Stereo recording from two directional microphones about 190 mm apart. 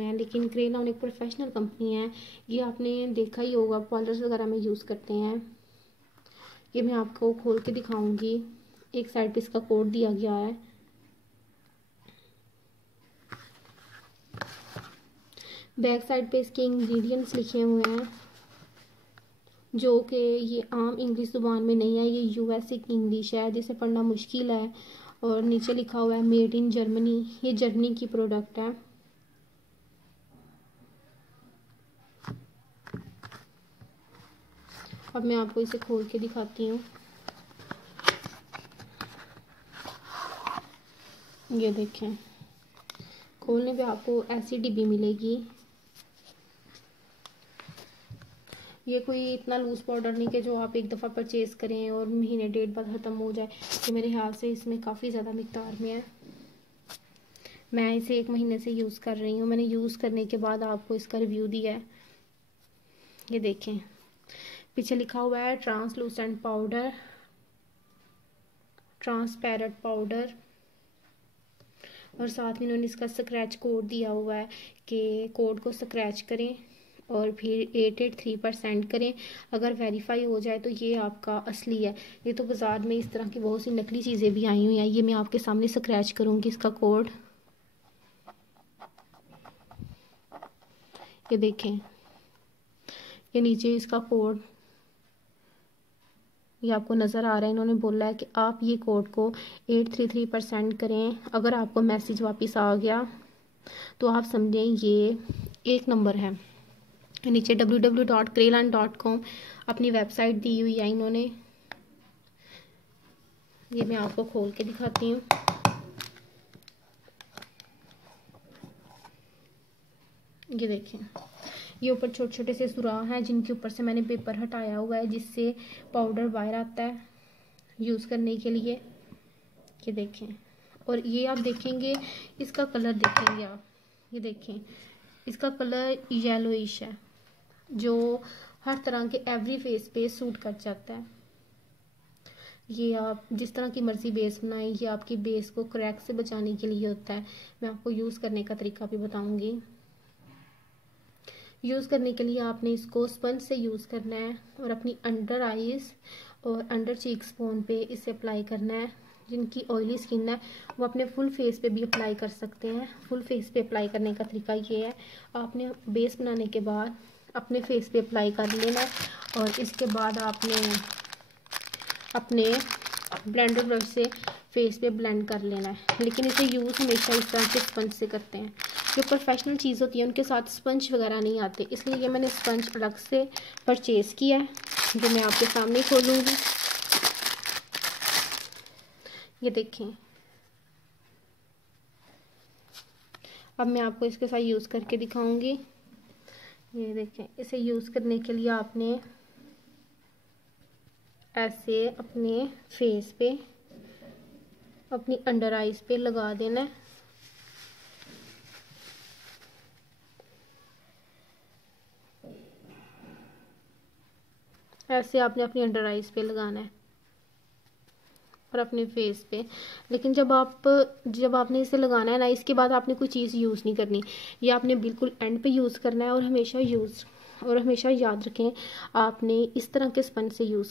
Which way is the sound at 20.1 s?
20° left (ahead or behind).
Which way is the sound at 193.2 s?
35° left (ahead or behind).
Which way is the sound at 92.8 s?
35° left (ahead or behind).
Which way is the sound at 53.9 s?
30° left (ahead or behind).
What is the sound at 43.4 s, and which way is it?
Speech, 25° left (ahead or behind).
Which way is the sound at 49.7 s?
40° left (ahead or behind).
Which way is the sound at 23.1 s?
20° left (ahead or behind).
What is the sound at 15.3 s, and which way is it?
Speech, 30° left (ahead or behind).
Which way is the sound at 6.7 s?
25° left (ahead or behind).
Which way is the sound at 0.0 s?
35° left (ahead or behind).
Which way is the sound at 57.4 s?
55° left (ahead or behind).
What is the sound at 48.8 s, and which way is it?
Speech, 20° left (ahead or behind).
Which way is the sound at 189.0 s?
20° left (ahead or behind).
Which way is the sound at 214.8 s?
20° left (ahead or behind).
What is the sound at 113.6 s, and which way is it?
Speech, 45° left (ahead or behind).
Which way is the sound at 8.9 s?
30° left (ahead or behind).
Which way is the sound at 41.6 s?
25° left (ahead or behind).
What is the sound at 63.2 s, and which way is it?
A woman's voice, 45° left (ahead or behind).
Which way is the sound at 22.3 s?
20° left (ahead or behind).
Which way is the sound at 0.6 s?
35° left (ahead or behind).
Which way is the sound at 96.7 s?
20° left (ahead or behind).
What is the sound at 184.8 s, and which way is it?
Crumpling, 5° right (ahead or behind).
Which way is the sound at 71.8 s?
45° left (ahead or behind).